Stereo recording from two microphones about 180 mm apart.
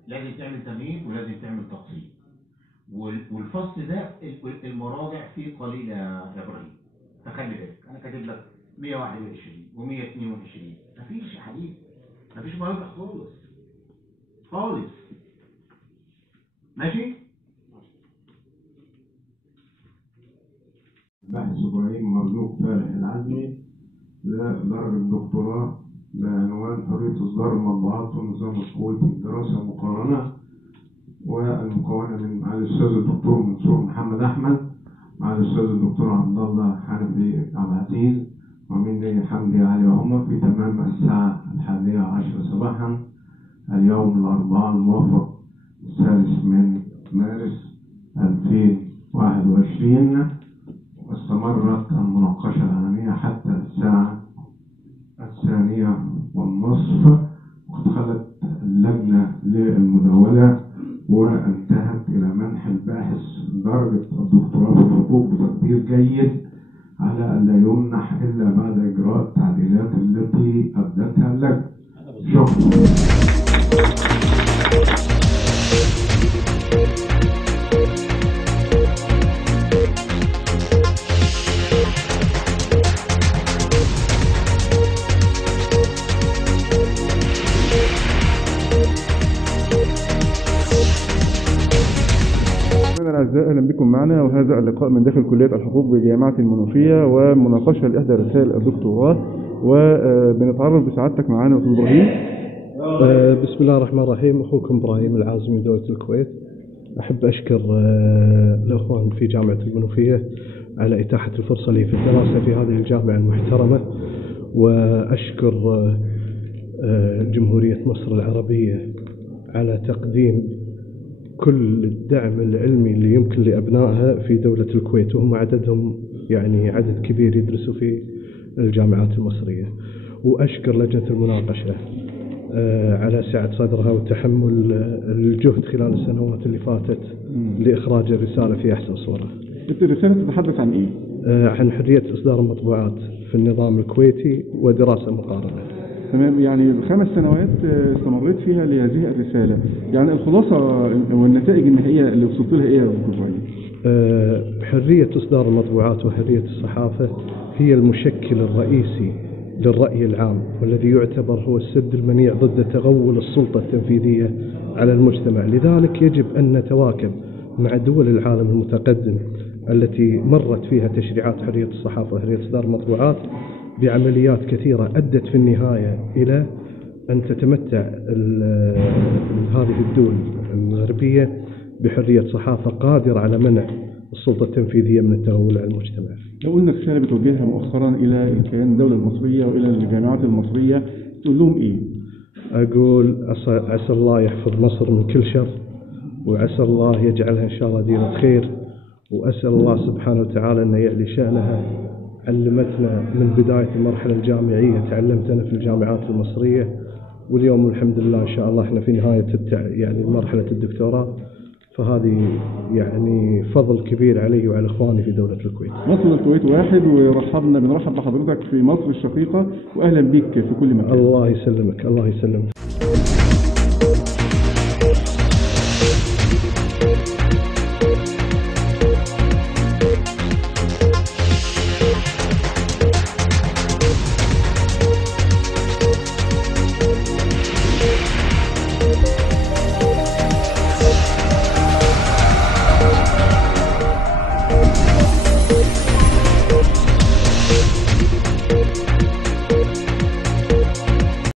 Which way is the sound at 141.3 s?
65° left (ahead or behind).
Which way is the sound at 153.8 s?
65° left (ahead or behind).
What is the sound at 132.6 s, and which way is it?
A man's voice, 65° left (ahead or behind).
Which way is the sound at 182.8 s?
60° left (ahead or behind).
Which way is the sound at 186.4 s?
35° right (ahead or behind).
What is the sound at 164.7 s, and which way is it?
A man's voice, 55° left (ahead or behind).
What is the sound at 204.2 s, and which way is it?
A man's voice, 65° left (ahead or behind).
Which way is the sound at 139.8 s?
30° right (ahead or behind).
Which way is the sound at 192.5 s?
60° left (ahead or behind).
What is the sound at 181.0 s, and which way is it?
A man's voice, 60° left (ahead or behind).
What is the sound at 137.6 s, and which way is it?
A man's voice, 60° left (ahead or behind).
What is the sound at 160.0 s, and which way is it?
A man's voice, 65° left (ahead or behind).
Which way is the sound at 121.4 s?
70° left (ahead or behind).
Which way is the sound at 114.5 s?
65° left (ahead or behind).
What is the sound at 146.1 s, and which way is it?
A man's voice, 30° right (ahead or behind).